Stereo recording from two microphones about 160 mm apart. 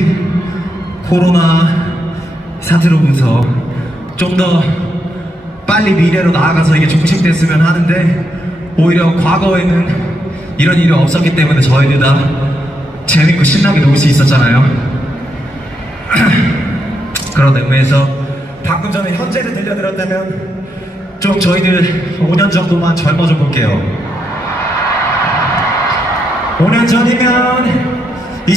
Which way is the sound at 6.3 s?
10° left (ahead or behind).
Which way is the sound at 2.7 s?
10° left (ahead or behind).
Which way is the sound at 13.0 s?
10° left (ahead or behind).